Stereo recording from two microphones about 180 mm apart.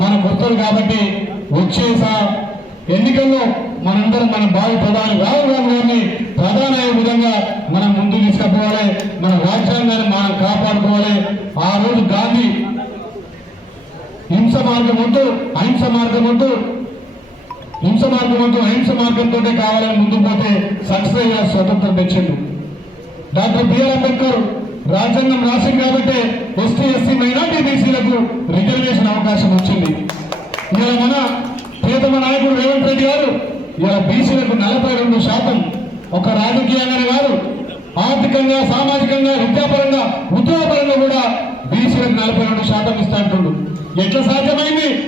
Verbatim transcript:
మన కొత్తలు కాబట్టి వచ్చేసా ఎన్నికల్లో మనందరం మన భావి ప్రధాని రాహుల్ గాంధీ గారిని ప్రధాన అయ్యే విధంగా మనం ముందుకు తీసుకుపోవాలి. మన రాజ్యాంగాన్ని మనం కాపాడుకోవాలి. ఆ రోజు గాంధీ హింస మార్గం వద్దు, అహింస మార్గం వద్దు, హింస మార్గం వద్దు, అహింస మార్గంతో కావాలని ముందుకు పోతే సక్సెస్ అయ్యే స్వతంత్రం తెచ్చిండు. డాక్టర్ బిఆర్ అంబేద్కర్ రాజ్యాంగం రాసింది కాబట్టి ఎస్టీ ఎస్సీ మైనార్టీ బీసీలకు రిజర్వేషన్ అవకాశం వచ్చింది. ఇలా మన ప్రియతమ నాయకుడు రేవంత్ రెడ్డి గారు ఇలా బీసీలకు నలభై రెండు శాతం ఒక రాజకీయంగానే కాదు, ఆర్థికంగా, సామాజికంగా, విద్యాపరంగా, ఉద్యోగపరంగా కూడా బీసీలకు నలభై రెండు శాతం ఇస్తా అంటుండు. ఎట్లా సాధ్యమైంది?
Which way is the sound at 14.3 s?
25° left (ahead or behind).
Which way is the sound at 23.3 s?
30° left (ahead or behind).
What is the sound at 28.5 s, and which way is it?
A man's voice, 30° left (ahead or behind).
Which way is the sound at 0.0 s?
30° left (ahead or behind).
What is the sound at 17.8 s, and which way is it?
A man's voice, 30° left (ahead or behind).